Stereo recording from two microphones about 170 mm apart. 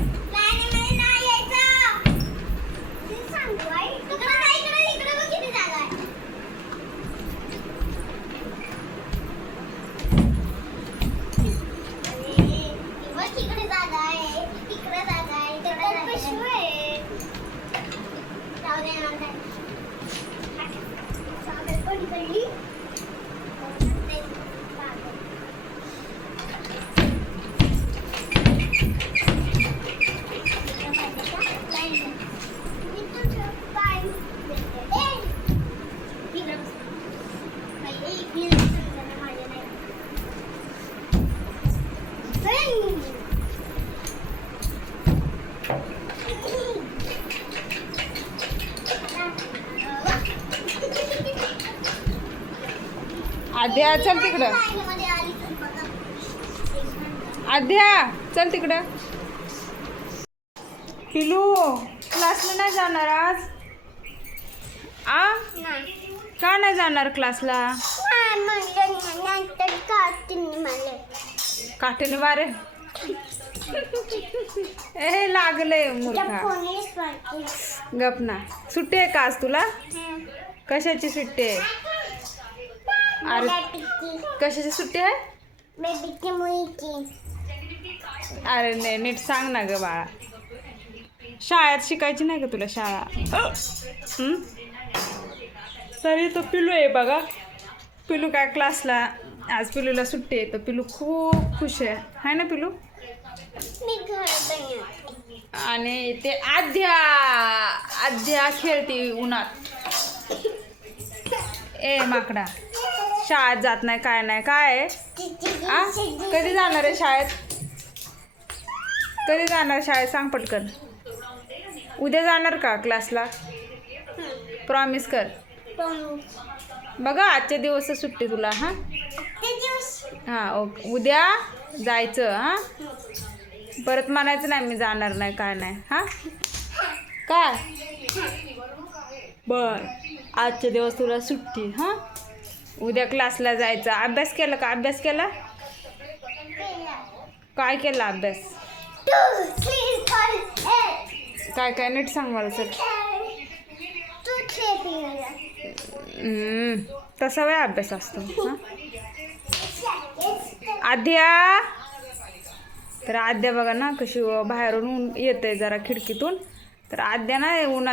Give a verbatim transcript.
आद्या चल तिकडं, आद्या चल तिकडं. पिलू क्लासला नाही जाणार आज? आ का नाही जाणार क्लासला? काठीने मारे ए लागले मूर्खा. गप ना. सुट्टी आहे का आज तुला? कशाची सुट्टी आहे? अरे कशाची सुट्टी आहे? बेबीची मुलीची. अरे नाही नीट सांग ना ग बाळा. शाळेत शिकायची नाही का तुला शाळा? तरी तो पिलू आहे बघा. पिलू काय क्लासला आज पिलूला सुट्टी आहे तर पिलू खूप खुश आहे हाय ना पिलू? आणि ते आद्या आद्या खेळते उन्हात. ए माकडा शाळेत जात नाही काय नाही काय आ कधी जाणार आहे शाळेत? कधी जाणार शाळेत सांग पटकन. उद्या जाणार का क्लासला? प्रॉमिस कर बघा. आजच्या दिवस सुट्टी तुला. हां हां ओके. उद्या जायचं. हां परत म्हणायचं नाही मी जाणार नाही काय नाही. हां काय बर. आजच्या दिवस तुला सुट्टी. हां उद्या क्लासला जायचं. अभ्यास केला का? अभ्यास केला? काय केला अभ्यास? काय काय नीट सांग मला सर. तसा वेळ अभ्यास असतो. हां आद्या तर आद्या बघा ना कशी बाहेरून येते जरा खिडकीतून. तर आद्या ना उन्हात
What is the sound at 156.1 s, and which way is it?
Speech, 15° left (ahead or behind).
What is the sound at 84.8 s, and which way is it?
Speech, centre (ahead or behind).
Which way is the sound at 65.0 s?
10° left (ahead or behind).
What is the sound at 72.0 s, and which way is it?
A woman's voice, 10° left (ahead or behind).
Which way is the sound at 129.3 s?
10° left (ahead or behind).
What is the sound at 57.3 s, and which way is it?
A woman's voice, 5° left (ahead or behind).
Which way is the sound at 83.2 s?
10° left (ahead or behind).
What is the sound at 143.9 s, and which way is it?
Speech, 10° left (ahead or behind).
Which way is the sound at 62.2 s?
5° left (ahead or behind).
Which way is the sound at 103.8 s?
20° left (ahead or behind).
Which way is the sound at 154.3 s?
20° left (ahead or behind).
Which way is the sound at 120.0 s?
10° left (ahead or behind).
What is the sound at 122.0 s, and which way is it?
A woman's voice, 10° left (ahead or behind).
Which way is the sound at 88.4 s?
10° left (ahead or behind).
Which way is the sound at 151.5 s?
Centre (ahead or behind).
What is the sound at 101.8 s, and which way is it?
A woman's voice, 10° left (ahead or behind).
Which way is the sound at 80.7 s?
15° left (ahead or behind).